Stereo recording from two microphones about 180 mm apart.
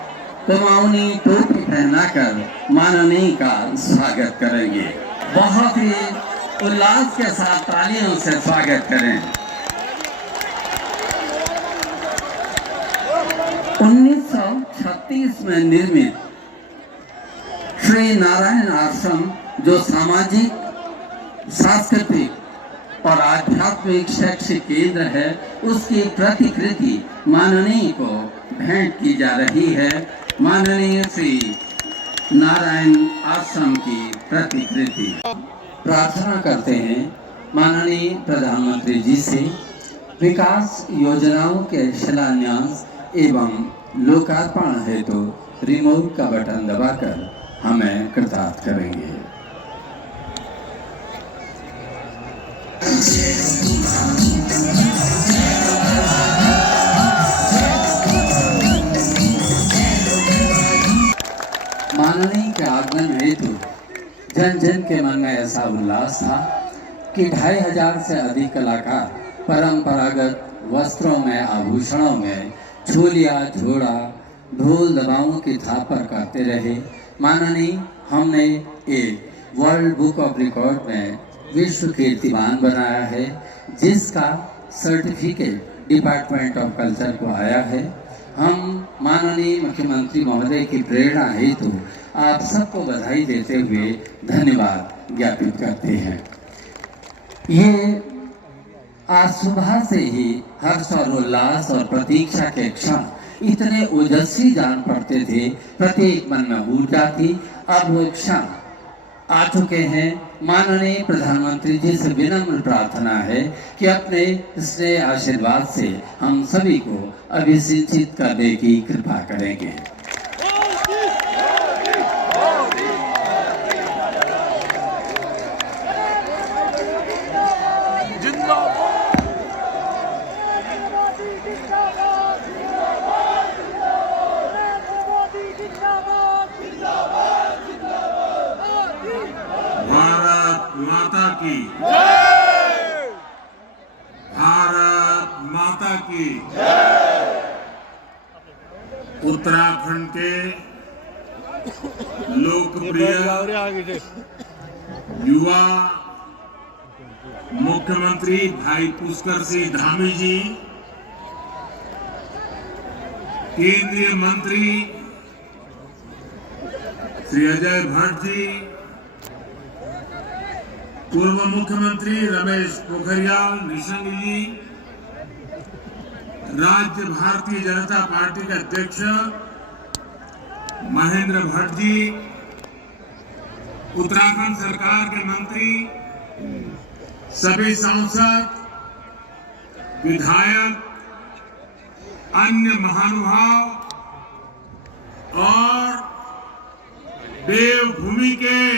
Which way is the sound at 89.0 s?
75° left (ahead or behind).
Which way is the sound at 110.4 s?
80° left.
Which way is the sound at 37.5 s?
75° left (ahead or behind).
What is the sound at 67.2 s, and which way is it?
A man's voice, 85° left.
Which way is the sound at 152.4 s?
70° left (ahead or behind).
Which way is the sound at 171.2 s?
65° left (ahead or behind).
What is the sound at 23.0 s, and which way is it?
A man's voice, 70° left (ahead or behind).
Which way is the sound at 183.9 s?
70° left (ahead or behind).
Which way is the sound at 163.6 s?
70° left (ahead or behind).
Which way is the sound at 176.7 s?
65° left (ahead or behind).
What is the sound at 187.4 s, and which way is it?
A man's voice, 70° left (ahead or behind).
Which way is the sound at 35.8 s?
85° left.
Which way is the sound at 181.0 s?
70° left (ahead or behind).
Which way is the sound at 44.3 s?
70° left (ahead or behind).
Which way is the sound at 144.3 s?
65° left (ahead or behind).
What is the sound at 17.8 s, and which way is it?
Speech, 70° left (ahead or behind).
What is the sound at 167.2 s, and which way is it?
A man's voice, 65° left (ahead or behind).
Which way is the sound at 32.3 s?
75° left (ahead or behind).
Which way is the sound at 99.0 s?
75° left (ahead or behind).